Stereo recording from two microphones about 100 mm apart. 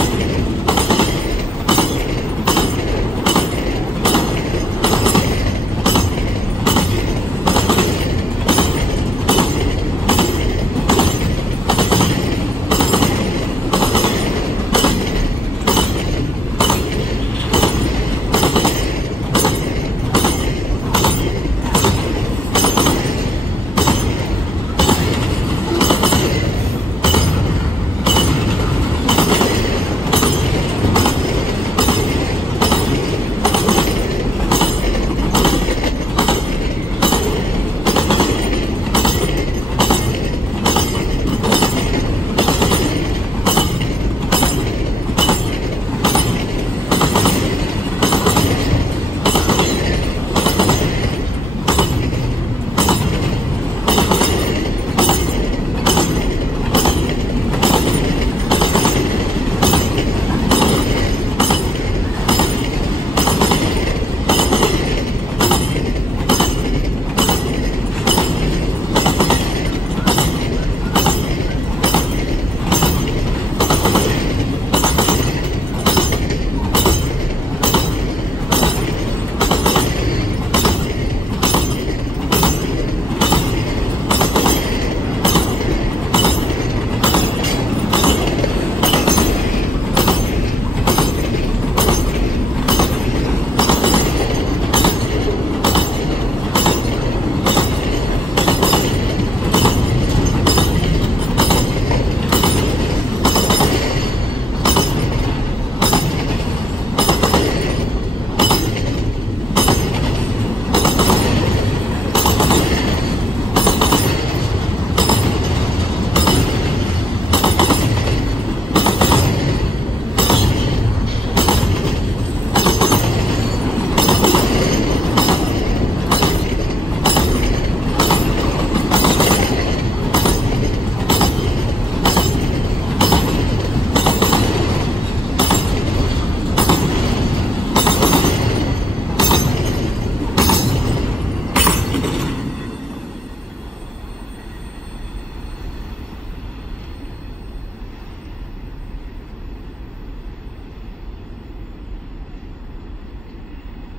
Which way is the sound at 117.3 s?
55° left (ahead or behind).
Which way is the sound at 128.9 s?
55° left (ahead or behind).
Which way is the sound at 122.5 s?
50° left (ahead or behind).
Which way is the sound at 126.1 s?
55° left (ahead or behind).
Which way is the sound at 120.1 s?
55° left (ahead or behind).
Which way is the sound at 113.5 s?
55° left (ahead or behind).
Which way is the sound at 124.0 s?
50° left (ahead or behind).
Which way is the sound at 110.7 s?
55° left (ahead or behind).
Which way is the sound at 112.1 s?
55° left (ahead or behind).